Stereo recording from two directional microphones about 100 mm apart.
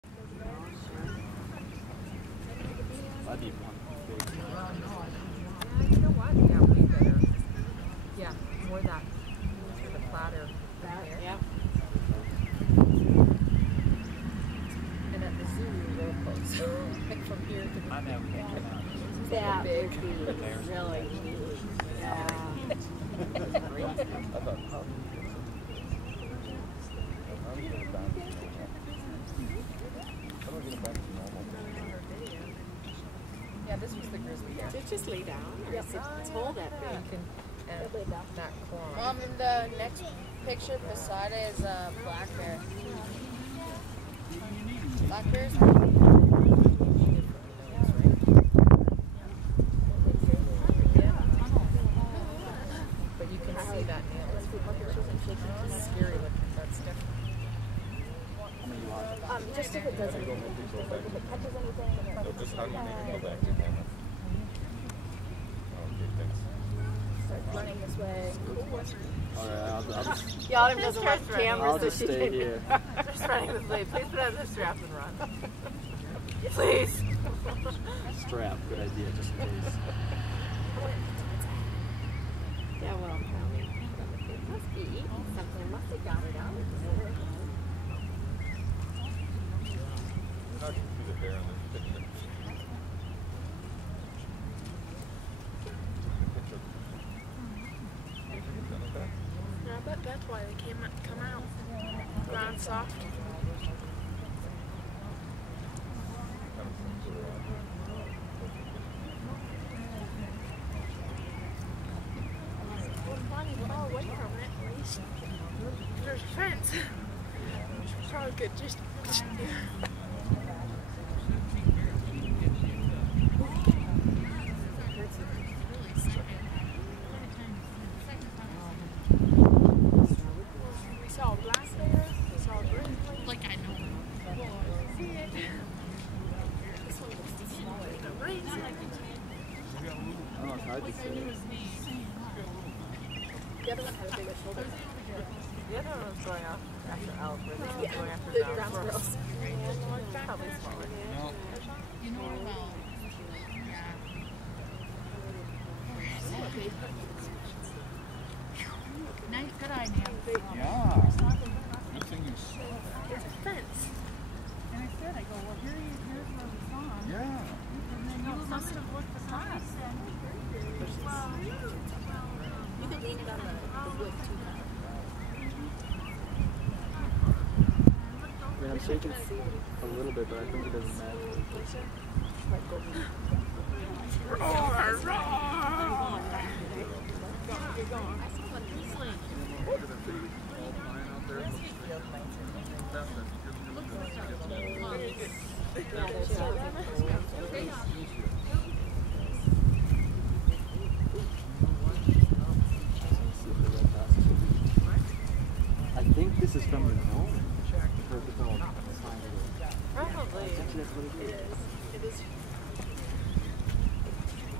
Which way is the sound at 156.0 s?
10° left (ahead or behind).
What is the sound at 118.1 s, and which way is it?
Vehicle, 15° left (ahead or behind).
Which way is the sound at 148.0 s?
20° right (ahead or behind).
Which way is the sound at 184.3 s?
15° left (ahead or behind).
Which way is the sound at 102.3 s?
20° left (ahead or behind).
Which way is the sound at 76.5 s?
20° right (ahead or behind).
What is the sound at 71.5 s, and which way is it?
Speech, 15° right (ahead or behind).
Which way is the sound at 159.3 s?
15° left (ahead or behind).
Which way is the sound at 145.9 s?
25° right (ahead or behind).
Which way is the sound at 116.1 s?
15° left (ahead or behind).